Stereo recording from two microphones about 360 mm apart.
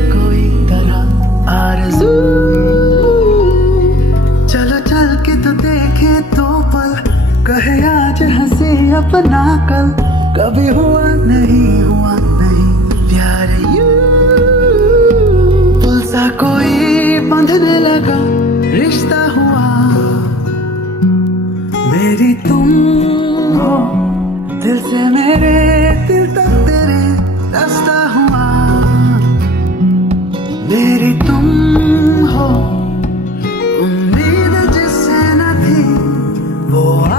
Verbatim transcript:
कोई तरह आरज़ू, चलो चल के तो देखे तो पल, कहे आज हंसे अपना कल, कभी हुआ नहीं हुआ नहीं प्यार यूं। पुल सा कोई बंधने लगा, रिश्ता हुआ, मेरी तुम हो, दिल से मेरे दिल तक तेरे रास्ता हुआ, मेरी तुम हो, उम्मीद जिससे न थी वो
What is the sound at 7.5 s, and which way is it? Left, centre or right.
Music, left.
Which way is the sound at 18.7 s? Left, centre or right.
Left.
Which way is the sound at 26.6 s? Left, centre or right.
Right.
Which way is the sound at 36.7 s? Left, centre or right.
Left.